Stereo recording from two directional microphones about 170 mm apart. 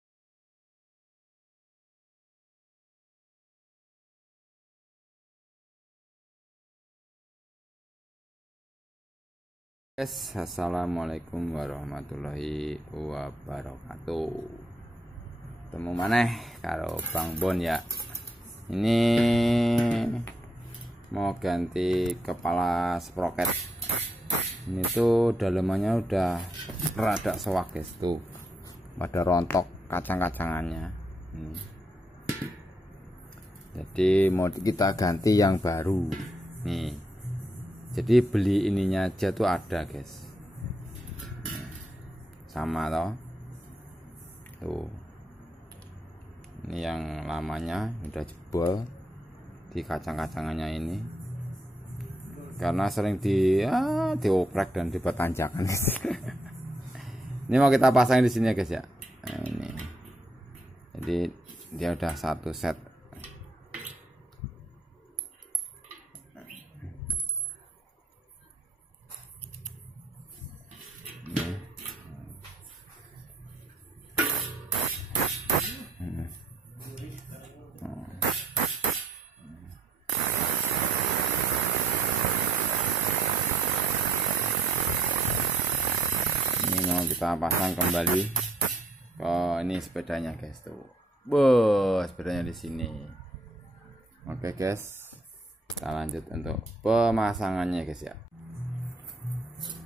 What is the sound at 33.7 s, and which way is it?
Speech, 5° left (ahead or behind).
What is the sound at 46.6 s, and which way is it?
Speech, centre (ahead or behind).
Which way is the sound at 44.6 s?
Centre (ahead or behind).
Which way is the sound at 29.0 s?
15° left (ahead or behind).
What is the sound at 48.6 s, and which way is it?
Speech, 25° left (ahead or behind).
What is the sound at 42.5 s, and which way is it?
Speech, centre (ahead or behind).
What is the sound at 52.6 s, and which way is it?
Speech, centre (ahead or behind).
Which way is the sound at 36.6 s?
Centre (ahead or behind).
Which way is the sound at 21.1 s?
Centre (ahead or behind).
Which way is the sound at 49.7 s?
Centre (ahead or behind).